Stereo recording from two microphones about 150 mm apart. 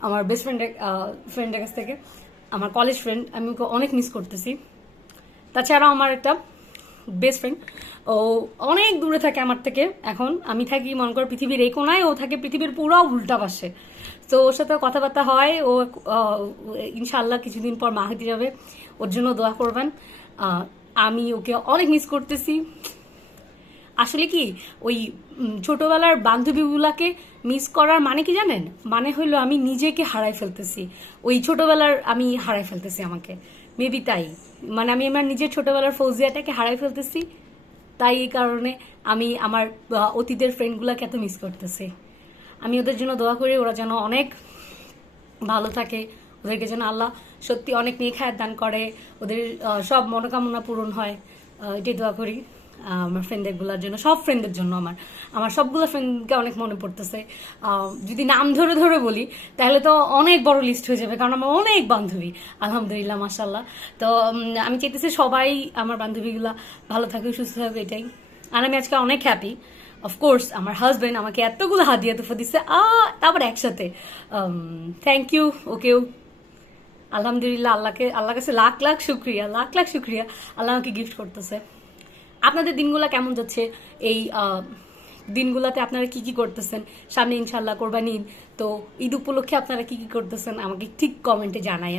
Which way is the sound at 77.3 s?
10° right (ahead or behind).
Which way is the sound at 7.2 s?
15° right (ahead or behind).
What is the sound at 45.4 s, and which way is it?
Speech, 15° right (ahead or behind).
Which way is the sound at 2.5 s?
15° right (ahead or behind).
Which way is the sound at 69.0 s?
10° right (ahead or behind).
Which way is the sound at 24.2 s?
10° right (ahead or behind).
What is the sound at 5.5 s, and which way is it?
Speech, 15° right (ahead or behind).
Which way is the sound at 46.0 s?
15° right (ahead or behind).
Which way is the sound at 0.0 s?
20° right (ahead or behind).